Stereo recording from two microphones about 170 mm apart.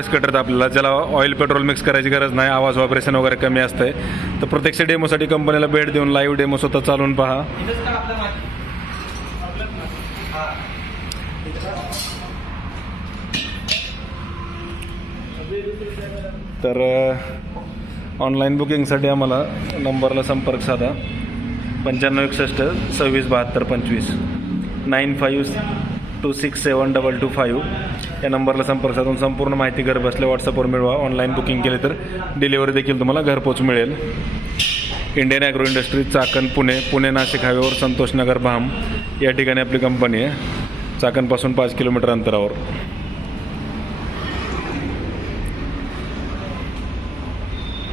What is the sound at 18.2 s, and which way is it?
Speech, 15° left (ahead or behind).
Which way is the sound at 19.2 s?
20° right (ahead or behind).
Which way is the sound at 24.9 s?
10° left (ahead or behind).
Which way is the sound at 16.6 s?
15° left (ahead or behind).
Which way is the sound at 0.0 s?
5° left (ahead or behind).